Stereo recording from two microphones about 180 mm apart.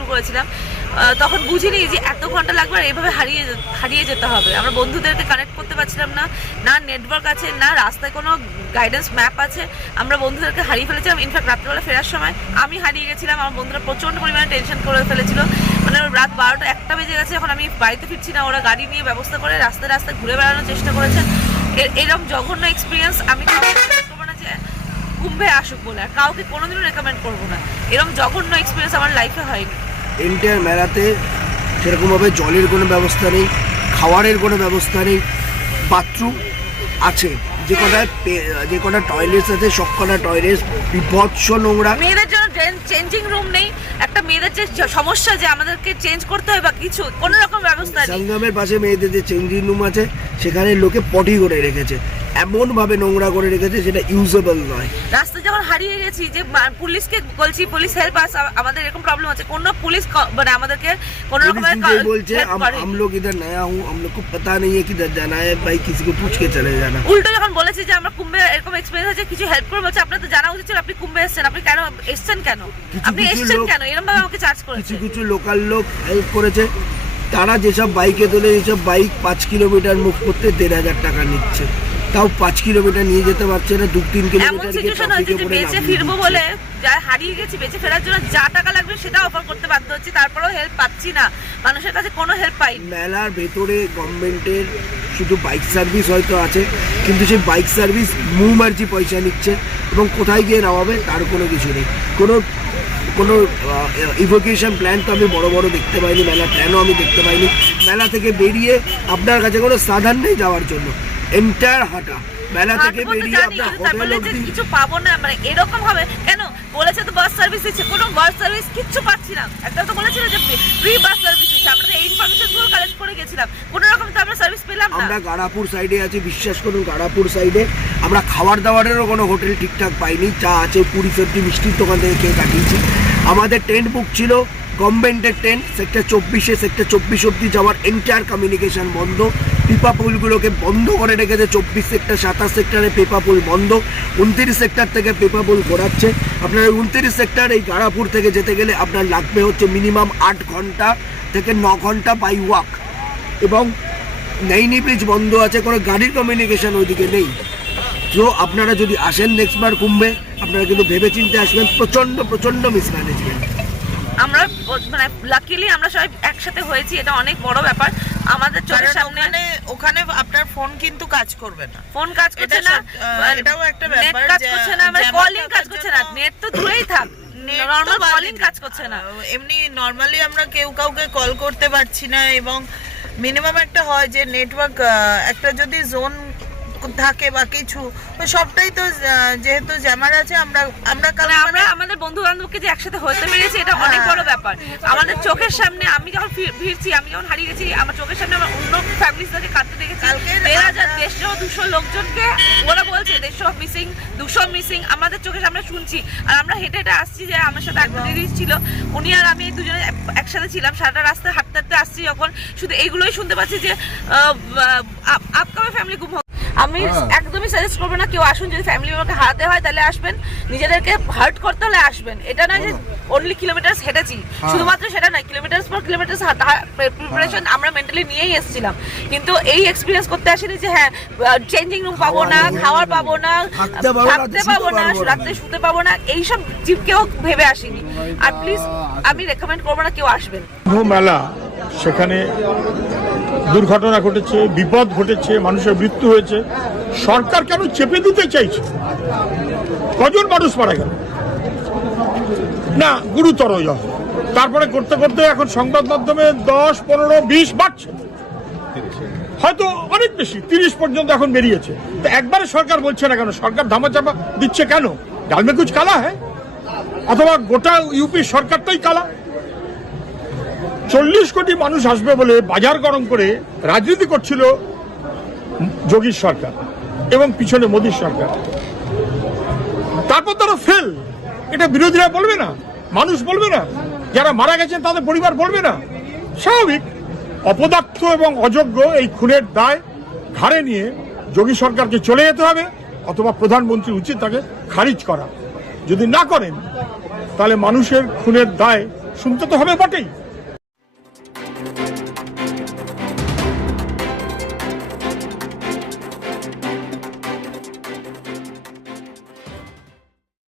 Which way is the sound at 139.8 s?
10° left (ahead or behind).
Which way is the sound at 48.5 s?
10° left (ahead or behind).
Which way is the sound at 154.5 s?
10° left (ahead or behind).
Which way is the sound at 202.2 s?
10° left (ahead or behind).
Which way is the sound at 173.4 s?
30° right (ahead or behind).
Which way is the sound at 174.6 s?
5° right (ahead or behind).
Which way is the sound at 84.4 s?
10° right (ahead or behind).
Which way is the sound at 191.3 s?
5° left (ahead or behind).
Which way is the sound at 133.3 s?
10° left (ahead or behind).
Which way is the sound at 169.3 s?
25° right (ahead or behind).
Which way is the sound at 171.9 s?
10° right (ahead or behind).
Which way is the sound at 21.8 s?
5° right (ahead or behind).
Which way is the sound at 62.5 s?
5° right (ahead or behind).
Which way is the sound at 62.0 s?
10° left (ahead or behind).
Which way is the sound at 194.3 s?
5° left (ahead or behind).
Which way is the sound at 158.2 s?
10° left (ahead or behind).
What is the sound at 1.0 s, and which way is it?
Speech, centre (ahead or behind).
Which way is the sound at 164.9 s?
5° right (ahead or behind).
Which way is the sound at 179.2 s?
25° right (ahead or behind).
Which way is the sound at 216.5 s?
10° left (ahead or behind).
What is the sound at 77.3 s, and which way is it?
A man's voice, 10° left (ahead or behind).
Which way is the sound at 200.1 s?
15° right (ahead or behind).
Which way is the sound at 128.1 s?
10° left (ahead or behind).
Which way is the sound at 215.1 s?
5° left (ahead or behind).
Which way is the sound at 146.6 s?
10° left (ahead or behind).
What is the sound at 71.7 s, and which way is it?
Speech, 10° right (ahead or behind).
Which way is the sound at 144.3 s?
10° left (ahead or behind).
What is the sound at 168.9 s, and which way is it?
Speech, 5° right (ahead or behind).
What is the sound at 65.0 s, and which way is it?
A man's voice, 10° left (ahead or behind).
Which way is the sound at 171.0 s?
25° right (ahead or behind).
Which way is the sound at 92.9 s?
10° left (ahead or behind).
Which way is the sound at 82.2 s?
10° left (ahead or behind).